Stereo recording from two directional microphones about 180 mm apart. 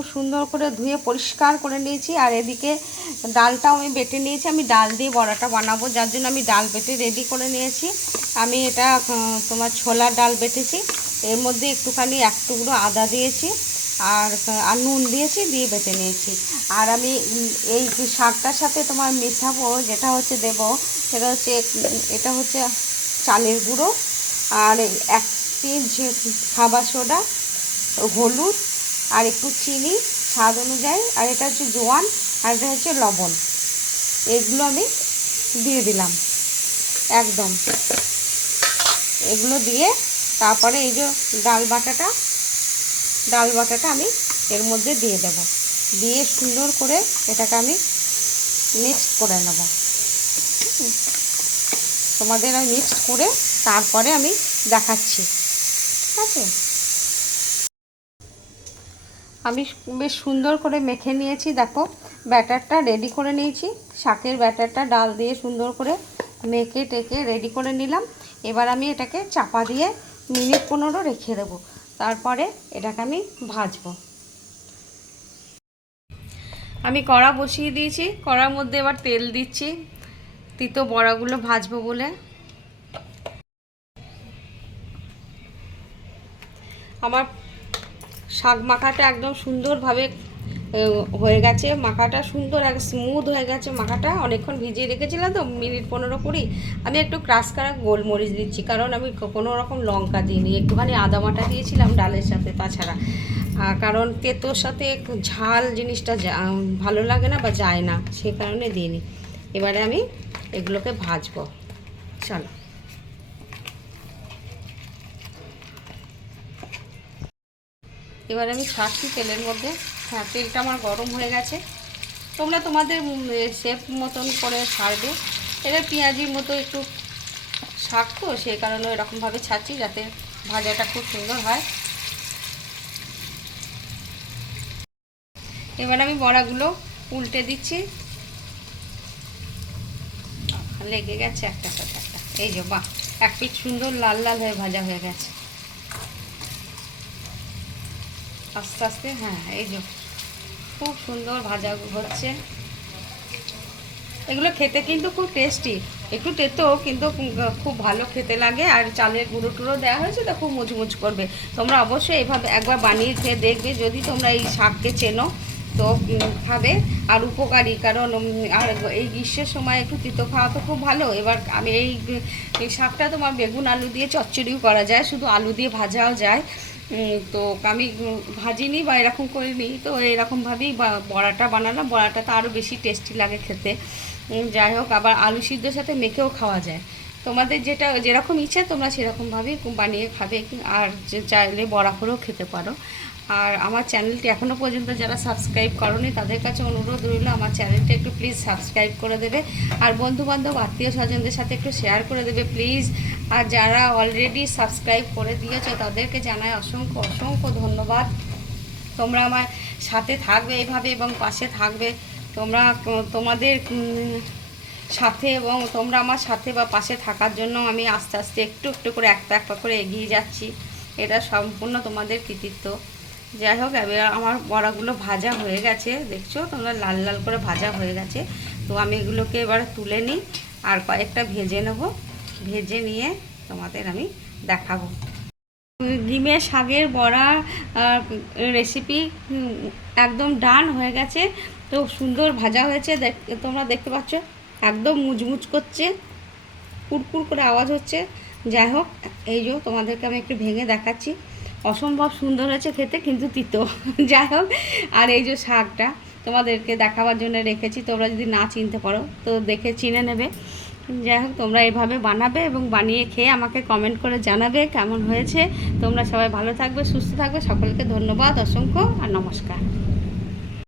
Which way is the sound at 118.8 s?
15° right (ahead or behind).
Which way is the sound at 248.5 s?
45° right (ahead or behind).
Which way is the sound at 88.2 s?
35° right (ahead or behind).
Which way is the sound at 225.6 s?
30° right (ahead or behind).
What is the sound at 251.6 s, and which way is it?
A woman's voice, 40° right (ahead or behind).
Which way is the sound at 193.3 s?
35° right (ahead or behind).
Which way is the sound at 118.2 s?
30° right (ahead or behind).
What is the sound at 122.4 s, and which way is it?
Speech, 35° right (ahead or behind).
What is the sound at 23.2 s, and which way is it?
Speech, centre (ahead or behind).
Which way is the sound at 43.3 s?
Centre (ahead or behind).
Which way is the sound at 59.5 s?
5° left (ahead or behind).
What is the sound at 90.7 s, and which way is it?
A woman's voice, 35° right (ahead or behind).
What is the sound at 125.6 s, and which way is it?
Speech, 25° right (ahead or behind).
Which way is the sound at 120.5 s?
20° right (ahead or behind).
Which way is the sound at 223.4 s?
30° right (ahead or behind).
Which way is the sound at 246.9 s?
45° right (ahead or behind).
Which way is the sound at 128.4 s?
25° right (ahead or behind).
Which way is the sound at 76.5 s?
35° right (ahead or behind).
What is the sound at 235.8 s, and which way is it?
A woman's voice, 45° right (ahead or behind).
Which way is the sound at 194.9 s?
30° right (ahead or behind).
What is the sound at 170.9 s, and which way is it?
Speech, 45° right (ahead or behind).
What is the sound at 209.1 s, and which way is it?
Speech, 40° right (ahead or behind).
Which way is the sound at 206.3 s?
45° right (ahead or behind).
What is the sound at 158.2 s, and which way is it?
Speech, 35° right (ahead or behind).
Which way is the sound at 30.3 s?
Centre (ahead or behind).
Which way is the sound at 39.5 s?
5° left (ahead or behind).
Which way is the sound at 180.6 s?
45° right (ahead or behind).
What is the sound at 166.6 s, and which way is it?
Speech, 45° right (ahead or behind).